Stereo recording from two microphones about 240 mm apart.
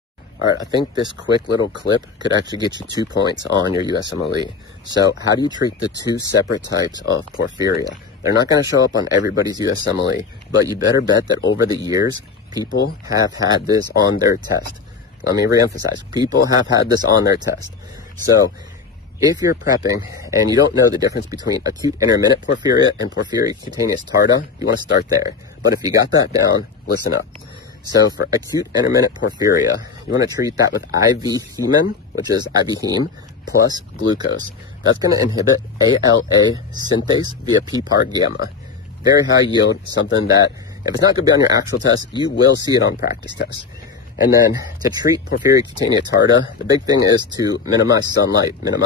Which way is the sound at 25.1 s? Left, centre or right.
Centre.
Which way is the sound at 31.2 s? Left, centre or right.
Centre.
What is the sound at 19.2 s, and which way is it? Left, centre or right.
Speech, centre.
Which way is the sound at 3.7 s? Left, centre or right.
Centre.